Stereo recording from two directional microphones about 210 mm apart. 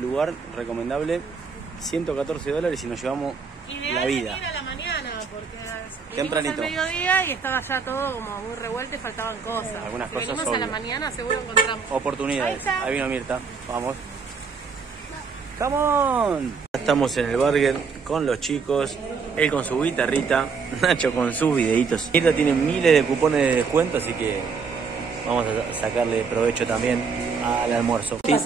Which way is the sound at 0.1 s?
Centre (ahead or behind).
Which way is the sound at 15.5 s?
10° right (ahead or behind).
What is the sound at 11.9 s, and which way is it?
Speech, 5° right (ahead or behind).